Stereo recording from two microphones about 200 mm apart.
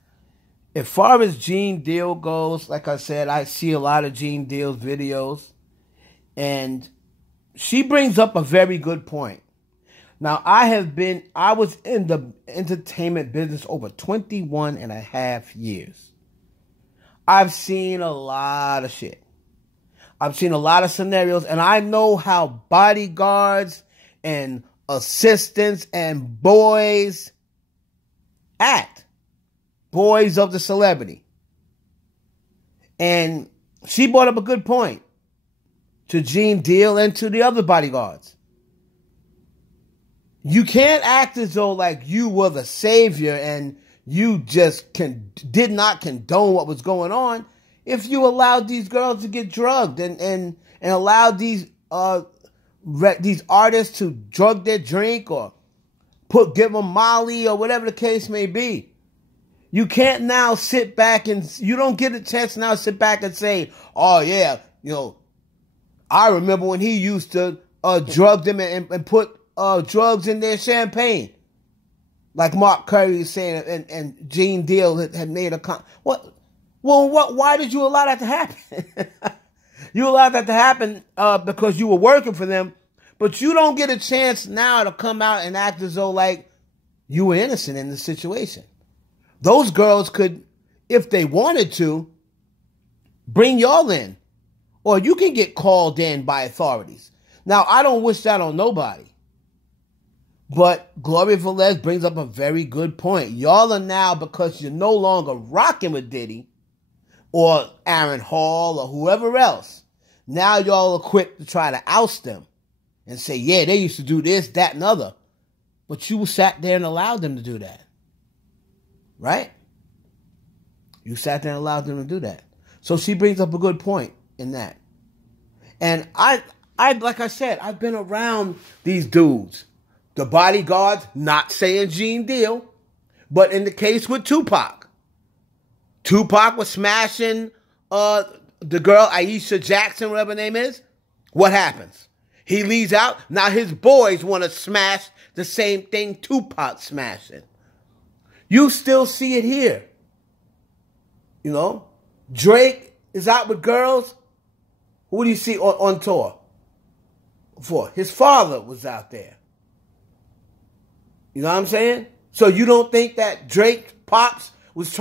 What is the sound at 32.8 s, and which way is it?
Speech, 15° left (ahead or behind).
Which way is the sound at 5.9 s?
10° left (ahead or behind).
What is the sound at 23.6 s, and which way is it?
A man's voice, 15° left (ahead or behind).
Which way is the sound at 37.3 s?
10° left (ahead or behind).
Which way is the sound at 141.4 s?
Centre (ahead or behind).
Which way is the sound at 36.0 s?
15° left (ahead or behind).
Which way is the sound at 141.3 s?
20° right (ahead or behind).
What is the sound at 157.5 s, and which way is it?
Speech, 15° right (ahead or behind).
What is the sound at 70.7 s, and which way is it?
A man's voice, 15° left (ahead or behind).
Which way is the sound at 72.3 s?
15° left (ahead or behind).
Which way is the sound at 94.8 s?
15° left (ahead or behind).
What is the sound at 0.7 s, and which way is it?
Speech, 10° left (ahead or behind).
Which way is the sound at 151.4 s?
15° right (ahead or behind).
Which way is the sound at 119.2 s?
20° left (ahead or behind).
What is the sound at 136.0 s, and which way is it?
A man's voice, centre (ahead or behind).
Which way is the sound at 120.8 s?
15° left (ahead or behind).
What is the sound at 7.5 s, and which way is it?
Speech, 10° left (ahead or behind).